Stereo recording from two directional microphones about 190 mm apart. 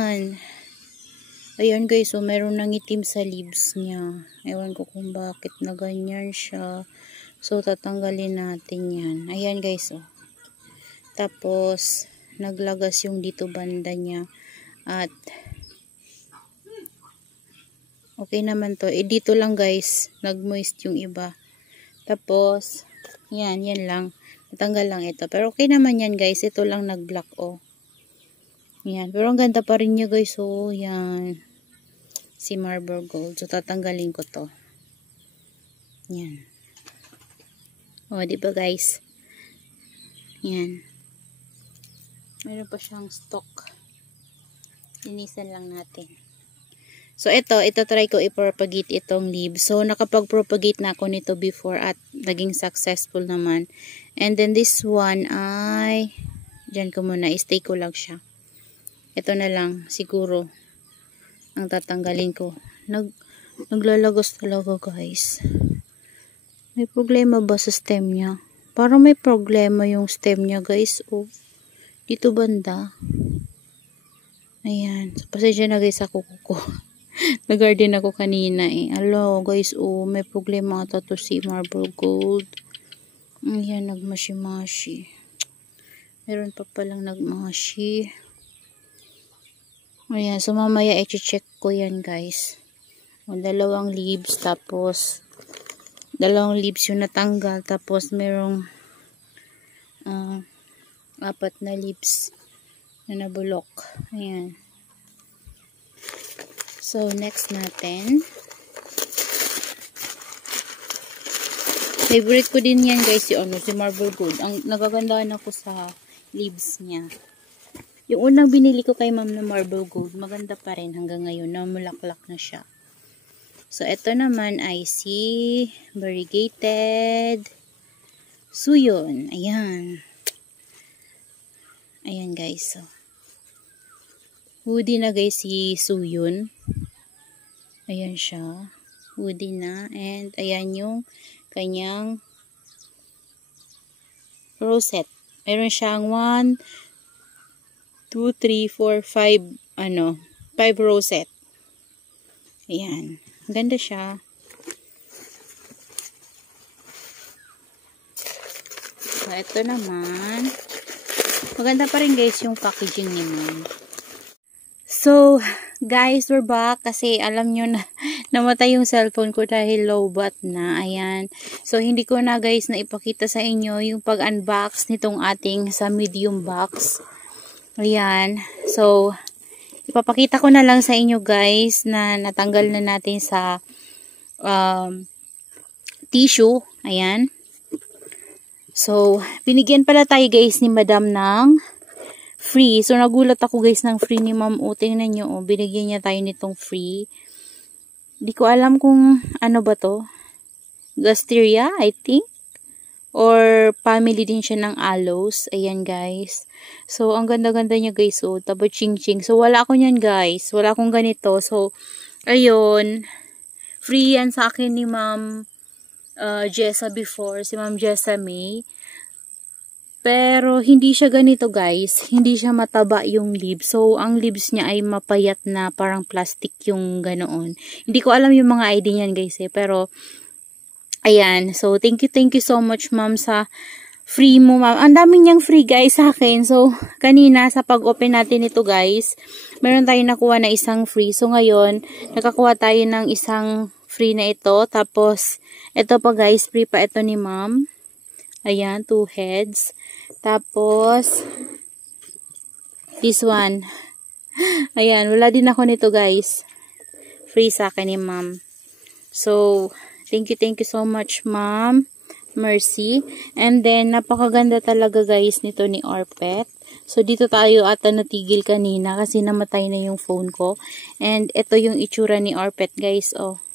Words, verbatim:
Ayan guys, so meron nang itim sa leaves niya. Ewan ko kung bakit na ganyan siya. So tatanggalin natin yan. Ayan guys, oh. Tapos naglagas yung dito banda niya. At okay naman to. Eh dito lang guys, nagmoist yung iba. Tapos yan, yan lang. Natanggal lang ito. Pero okay naman yan guys. Ito lang nag-black, oh. Yan. Pero ang ganda pa rin niya guys. So, yan. Si Marlboro Gold. So, tatanggalin ko to. Yan. O, diba guys? Yan. Meron pa siyang stock. Linisan lang natin. So, ito. Ito try ko i-propagate itong leaves. So, nakapag-propagate na ako nito before at naging successful naman. And then, this one ay dyan ko muna. I-stay ko lang siya. Ito na lang, siguro, ang tatanggalin ko. Nag, naglalagos talaga, guys. May problema ba sa stem niya? Parang may problema yung stem niya, guys. Oh, dito banda. Ayan. So, pasensya na, guys, ako kuko. Nag-garden ako kanina, eh. Hello, guys. Oh, may problema ata to si Marlboro Gold. Ayan, nagmashi-mashi. Meron pa palang nagmashi. Ayan, so mamaya i-check ko yan guys. O, dalawang leaves, tapos dalawang leaves yung natanggal, tapos merong uh, apat na leaves na nabulok. Ayan. So, next natin. Favorite ko din yan guys, si, ano, si Marlboro Gold. Ang nagagandaan ako sa leaves niya. Yung unang binili ko kay ma'am na Marlboro Gold, maganda pa rin hanggang ngayon, namulaklak na siya. So, ito naman ay si variegated Suyon. Ayan. Ayan guys. So, woody na guys si Suyon. Ayan siya. Woody na. And ayan yung kanyang rosette. Meron siyang one, two, three, four, five, ano, five rosette. Ayan. Ganda siya. So, ito naman. Maganda pa rin guys yung packaging ni ma'am. So, guys, we're back. Kasi alam nyo na, namatay yung cellphone ko dahil low bat na. Ayan. So, hindi ko na guys na ipakita sa inyo yung pag-unbox nitong ating sa medium box. Ayan. So, ipapakita ko na lang sa inyo guys na natanggal na natin sa um, tissue. Ayan. So, binigyan pala tayo guys ni madam ng free. So, nagulat ako guys ng free ni ma'am. O, tingnan nyo. O, binigyan niya tayo nitong free. Di ko alam kung ano ba to. Gasteria, I think. Or family din siya ng aloes. Ayan guys. So, ang ganda-ganda niya guys. So, taba ching-ching. So, wala ako niyan guys. Wala akong ganito. So, ayun. Free yan sa akin ni ma'am uh, Jessa before. Si ma'am Jessa May. Pero, hindi siya ganito guys. Hindi siya mataba yung leaves. So, ang leaves niya ay mapayat na parang plastic yung ganoon. Hindi ko alam yung mga idea niyan guys eh. Pero, ayan. So, thank you, thank you so much, ma'am, sa free mo, ma'am. Ang dami niyang free, guys, sa akin. So, kanina, sa pag-open natin ito, guys, meron tayo nakuha na isang free. So, ngayon, nakakuha tayo ng isang free na ito. Tapos, ito pa, guys, free pa ito ni ma'am. Ayan, two heads. Tapos, this one. Ayan, wala din ako nito, guys. Free sa akin ni ma'am. So, thank you, thank you so much, ma'am. Mercy. And then, napakaganda talaga guys nito ni Orpet. So, dito tayo ata natigil kanina kasi namatay na yung phone ko. And, ito yung itsura ni Orpet guys. Oh,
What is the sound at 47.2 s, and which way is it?
A woman's voice, 40° left (ahead or behind).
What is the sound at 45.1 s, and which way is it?
Speech, 55° left (ahead or behind).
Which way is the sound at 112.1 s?
40° left (ahead or behind).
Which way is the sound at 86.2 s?
60° left (ahead or behind).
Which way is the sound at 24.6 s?
40° left (ahead or behind).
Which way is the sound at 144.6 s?
35° left (ahead or behind).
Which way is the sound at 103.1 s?
45° left (ahead or behind).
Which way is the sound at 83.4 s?
25° left (ahead or behind).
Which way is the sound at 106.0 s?
5° left (ahead or behind).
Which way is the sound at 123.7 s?
55° left (ahead or behind).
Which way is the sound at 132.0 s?
55° left (ahead or behind).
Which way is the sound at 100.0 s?
60° left (ahead or behind).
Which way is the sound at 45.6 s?
55° left (ahead or behind).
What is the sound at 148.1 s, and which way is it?
Speech, 35° left (ahead or behind).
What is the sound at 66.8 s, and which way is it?
A woman's voice, 55° left (ahead or behind).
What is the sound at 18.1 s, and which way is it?
Speech, 45° left (ahead or behind).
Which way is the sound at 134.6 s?
50° left (ahead or behind).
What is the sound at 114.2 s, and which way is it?
Speech, 50° left (ahead or behind).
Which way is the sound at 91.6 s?
55° left (ahead or behind).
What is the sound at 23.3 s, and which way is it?
Speech, 55° left (ahead or behind).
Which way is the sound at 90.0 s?
30° left (ahead or behind).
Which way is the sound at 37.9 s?
45° left (ahead or behind).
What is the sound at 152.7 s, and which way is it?
Speech, 30° left (ahead or behind).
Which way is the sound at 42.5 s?
60° left (ahead or behind).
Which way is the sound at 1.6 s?
40° left (ahead or behind).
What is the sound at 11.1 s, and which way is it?
Speech, 40° left (ahead or behind).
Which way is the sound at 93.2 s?
30° left (ahead or behind).